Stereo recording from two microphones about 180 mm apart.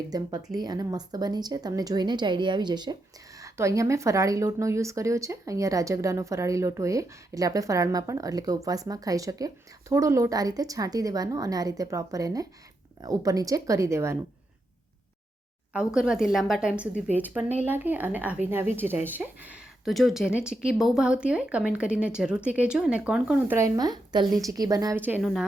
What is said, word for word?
એકદમ પતલી અને મસ્ત બની છે, તમને જોઈને જ આઈડિયા આવી જશે. તો અહીંયા મેં ફરાળી લોટનો યુઝ કર્યો છે. અહીંયા રાજગરાનો ફરાળી લોટ હોય એટલે આપણે ફરાળમાં પણ એટલે કે ઉપવાસમાં ખાઈ શકીએ. થોડો લોટ આ રીતે છાંટી દેવાનો અને આ રીતે પ્રોપર એને ઉપર નીચે કરી દેવાનું. આવું કરવાથી લાંબા ટાઈમ સુધી ભેજ પણ નહીં લાગે અને આવીને આવી જ રહેશે. તો જો જેને ચીક્કી બહુ ભાવતી હોય કમેન્ટ કરીને જરૂરથી કહેજો, અને કોણ કોણ ઉત્તરાયણમાં તલની ચીક્કી બનાવે છે એનું નામ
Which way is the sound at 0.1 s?
20° right (ahead or behind).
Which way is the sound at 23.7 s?
25° right (ahead or behind).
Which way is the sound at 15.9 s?
5° right (ahead or behind).